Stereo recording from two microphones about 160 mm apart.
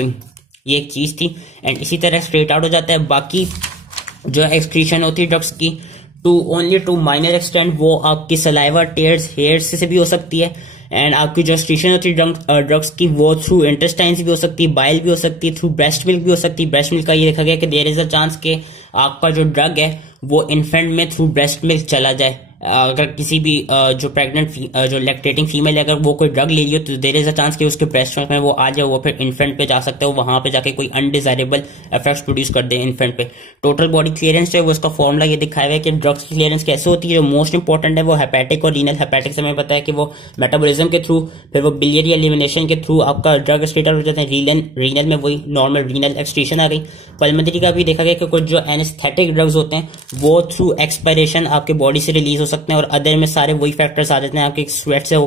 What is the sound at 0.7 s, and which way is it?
Speech, 45° left (ahead or behind).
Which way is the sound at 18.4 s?
45° left (ahead or behind).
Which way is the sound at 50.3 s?
45° left (ahead or behind).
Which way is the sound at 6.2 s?
25° left (ahead or behind).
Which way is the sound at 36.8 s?
55° left (ahead or behind).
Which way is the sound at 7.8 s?
50° left (ahead or behind).